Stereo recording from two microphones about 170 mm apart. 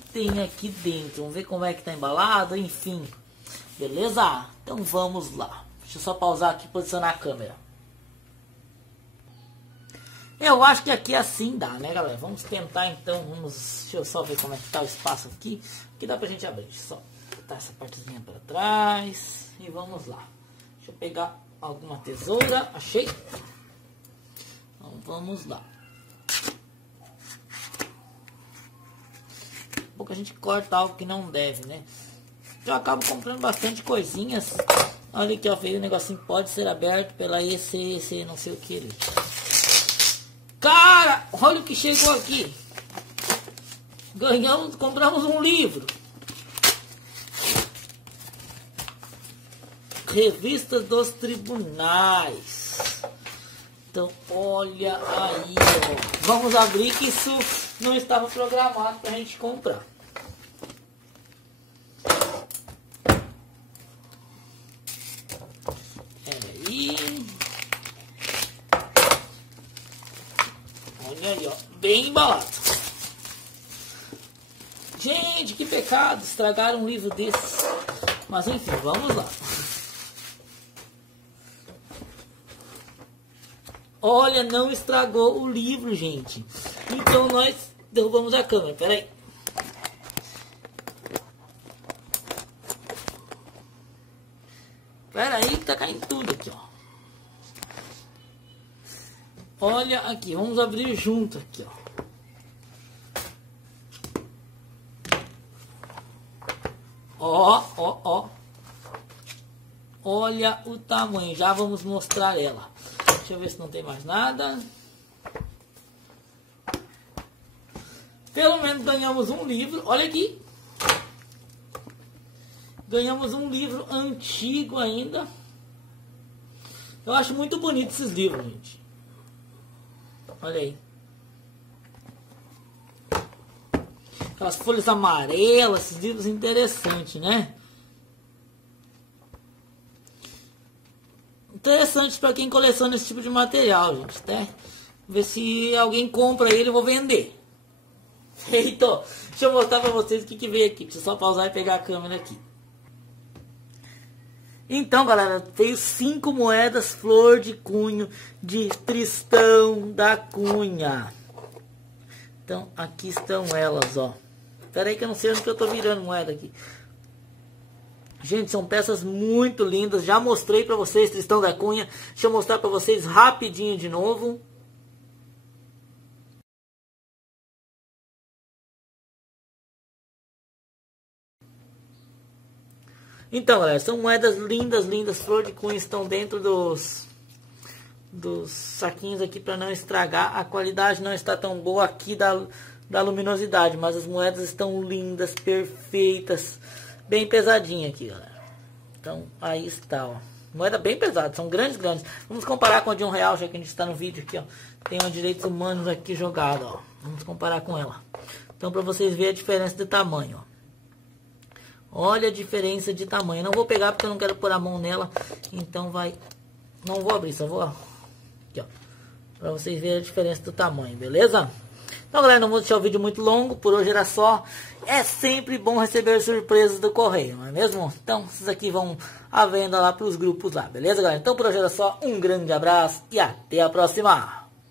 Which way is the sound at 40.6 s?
25° left (ahead or behind).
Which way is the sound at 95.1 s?
10° left (ahead or behind).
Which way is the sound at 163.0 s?
5° left (ahead or behind).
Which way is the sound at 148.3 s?
20° left (ahead or behind).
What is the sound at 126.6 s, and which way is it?
Speech, 30° left (ahead or behind).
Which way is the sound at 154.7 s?
10° left (ahead or behind).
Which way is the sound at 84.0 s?
25° left (ahead or behind).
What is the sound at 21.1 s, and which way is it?
Speech, 15° left (ahead or behind).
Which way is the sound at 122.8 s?
25° left (ahead or behind).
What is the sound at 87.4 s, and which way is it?
Speech, 40° left (ahead or behind).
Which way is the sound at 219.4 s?
10° left (ahead or behind).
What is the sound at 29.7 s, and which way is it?
Shuffling cards, 20° left (ahead or behind).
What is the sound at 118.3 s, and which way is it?
Speech, 25° left (ahead or behind).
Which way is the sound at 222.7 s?
10° left (ahead or behind).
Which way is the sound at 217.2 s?
10° left (ahead or behind).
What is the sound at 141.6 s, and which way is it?
Speech, 30° left (ahead or behind).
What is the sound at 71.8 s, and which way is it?
A man's voice, 25° left (ahead or behind).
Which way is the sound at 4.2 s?
Centre (ahead or behind).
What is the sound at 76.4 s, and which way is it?
Speech, 30° left (ahead or behind).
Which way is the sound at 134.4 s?
25° left (ahead or behind).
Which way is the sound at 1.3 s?
Centre (ahead or behind).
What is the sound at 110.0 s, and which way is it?
A man's voice, 25° left (ahead or behind).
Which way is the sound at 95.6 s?
20° left (ahead or behind).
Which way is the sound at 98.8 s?
15° left (ahead or behind).